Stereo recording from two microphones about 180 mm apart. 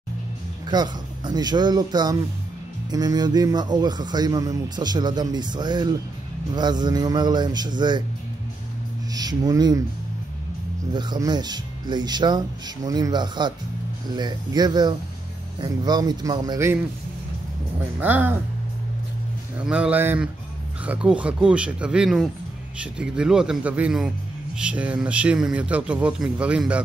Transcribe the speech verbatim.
ככה, אני שואל אותם אם הם יודעים מה אורך החיים הממוצע של אדם בישראל, ואז אני אומר להם שזה שמונים וחמש לאישה, שמונים ואחת לגבר. הם כבר מתמרמרים, אומרים מה? אני אומר להם חכו חכו שתבינו, שתגדלו אתם תבינו שנשים הן יותר טובות מגברים בהכל.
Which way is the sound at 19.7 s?
5° right (ahead or behind).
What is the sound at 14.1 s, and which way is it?
Speech, 25° right (ahead or behind).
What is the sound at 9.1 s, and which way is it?
Speech, 20° right (ahead or behind).